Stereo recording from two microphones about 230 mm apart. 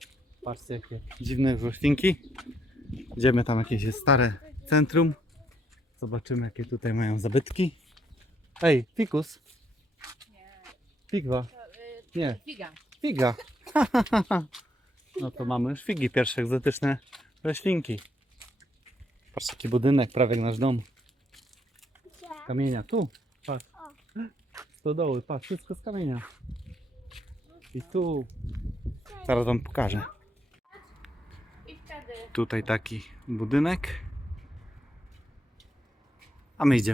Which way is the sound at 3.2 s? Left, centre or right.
Left.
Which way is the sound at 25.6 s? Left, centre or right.
Right.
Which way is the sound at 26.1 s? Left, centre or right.
Centre.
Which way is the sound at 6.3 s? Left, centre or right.
Left.